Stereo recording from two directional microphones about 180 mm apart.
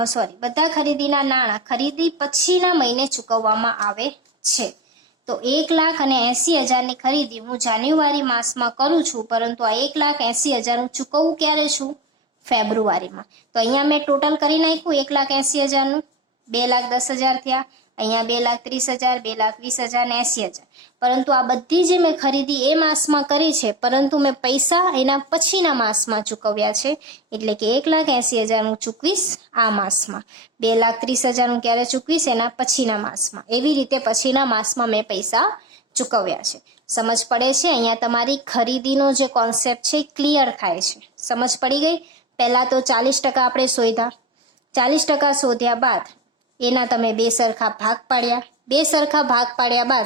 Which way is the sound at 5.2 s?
25° right (ahead or behind).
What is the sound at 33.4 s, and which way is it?
A woman's voice, 20° right (ahead or behind).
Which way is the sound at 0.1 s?
30° right (ahead or behind).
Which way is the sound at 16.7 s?
25° right (ahead or behind).